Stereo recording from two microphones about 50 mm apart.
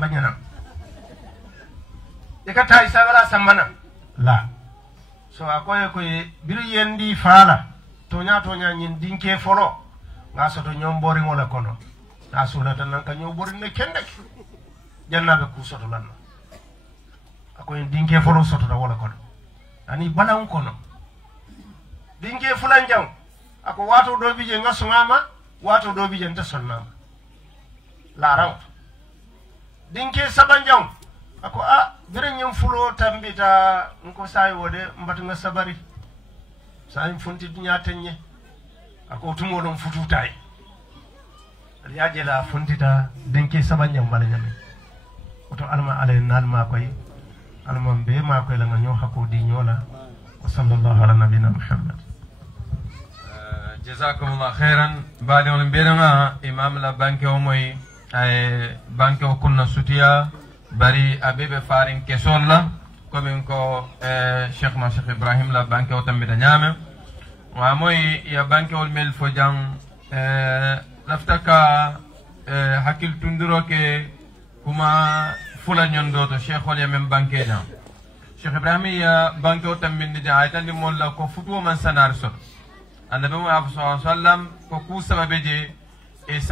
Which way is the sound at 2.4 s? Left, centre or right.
Centre.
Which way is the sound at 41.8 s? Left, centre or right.
Centre.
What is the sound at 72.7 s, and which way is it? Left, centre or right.
A man's voice, centre.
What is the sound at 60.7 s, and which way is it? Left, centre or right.
Speech, left.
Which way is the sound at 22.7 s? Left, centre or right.
Centre.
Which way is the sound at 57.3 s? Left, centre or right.
Left.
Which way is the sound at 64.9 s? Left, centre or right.
Centre.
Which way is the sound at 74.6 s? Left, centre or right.
Centre.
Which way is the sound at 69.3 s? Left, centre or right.
Left.